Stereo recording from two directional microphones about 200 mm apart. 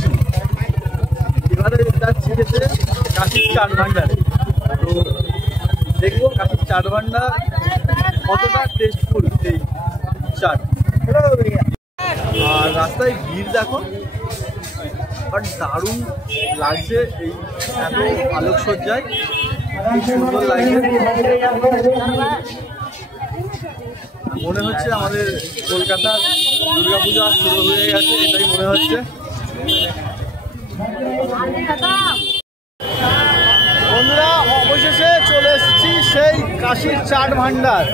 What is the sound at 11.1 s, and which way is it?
Speech, 20° left (ahead or behind).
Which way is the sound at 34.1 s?
5° left (ahead or behind).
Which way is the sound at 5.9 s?
5° left (ahead or behind).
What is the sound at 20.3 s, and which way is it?
Speech, centre (ahead or behind).